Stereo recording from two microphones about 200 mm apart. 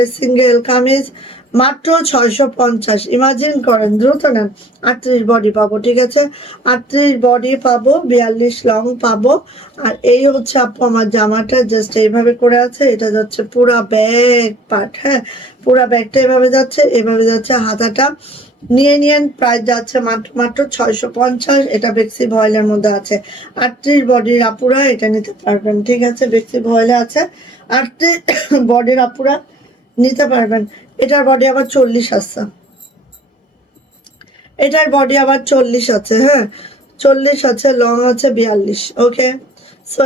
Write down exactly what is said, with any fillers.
Single kameez মাত্র ছয়শো পঞ্চাশ। ইমাজিন করেন, দ্রুত নেন। আটত্রিশ বডি পাবো, ঠিক আছে, আটত্রিশ বডি পাবো, বিয়াল্লিশ লং পাবো। আর এই হচ্ছে আপু আমার জামাটা, জাস্ট এইভাবে করে আছে। এটা যাচ্ছে পুরা ব্যাক পার্ট, হ্যাঁ পুরা ব্যাগটা এভাবে যাচ্ছে, এভাবে যাচ্ছে হাতাটা। নিয়ে নিয়েন, প্রাইস যাচ্ছে মাত্র মাত্র ছয়শো পঞ্চাশ। এটা বেক্সি ভয়েলের মধ্যে আছে। আটত্রিশ বডির আপুরা এটা নিতে পারবেন, ঠিক আছে, বেক্সি ভয়েলে আছে। আটত্রিশ বডির আপুরা নিতে পারবেন। এটার বডি আবার চল্লিশ আছে, এটার বডি আবার চল্লিশ আছে, হ্যাঁ চল্লিশ আছে, লং আছে বিয়াল্লিশ। ওকে।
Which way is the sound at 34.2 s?
25° left (ahead or behind).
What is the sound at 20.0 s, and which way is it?
Speech, 20° left (ahead or behind).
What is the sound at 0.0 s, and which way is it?
Speech, 30° left (ahead or behind).